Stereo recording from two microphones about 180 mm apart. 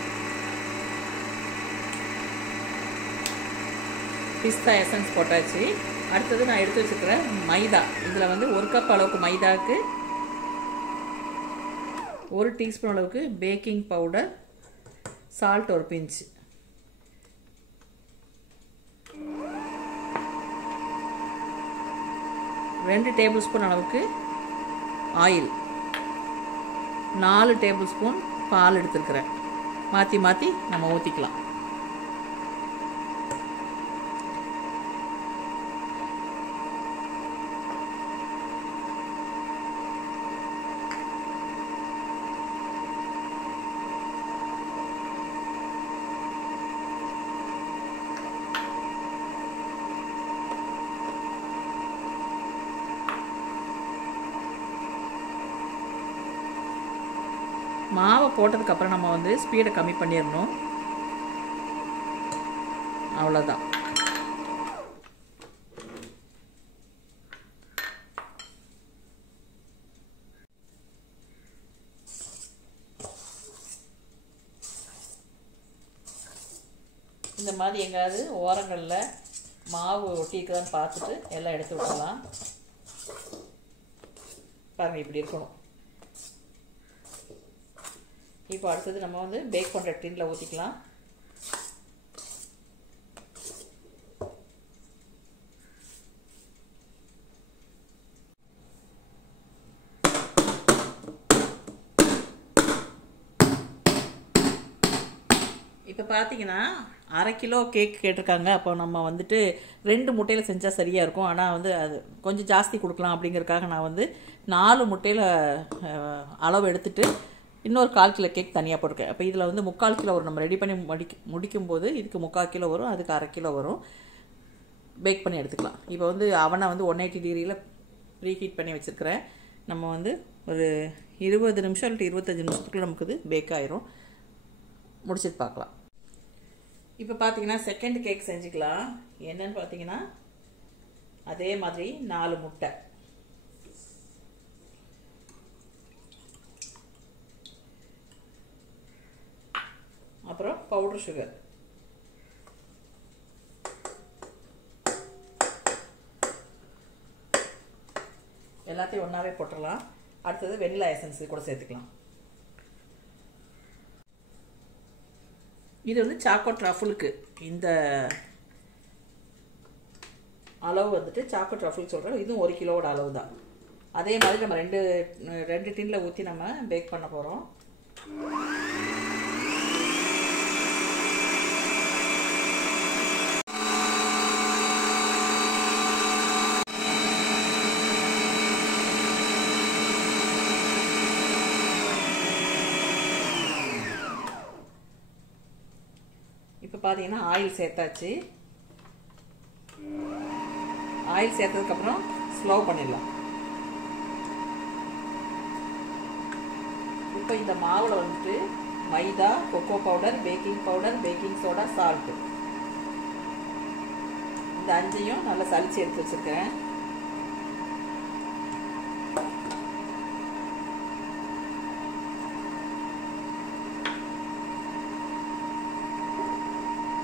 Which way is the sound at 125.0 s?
25° right (ahead or behind).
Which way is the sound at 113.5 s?
35° right (ahead or behind).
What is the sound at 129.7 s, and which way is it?
Speech, 40° right (ahead or behind).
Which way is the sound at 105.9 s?
60° right (ahead or behind).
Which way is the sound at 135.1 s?
25° right (ahead or behind).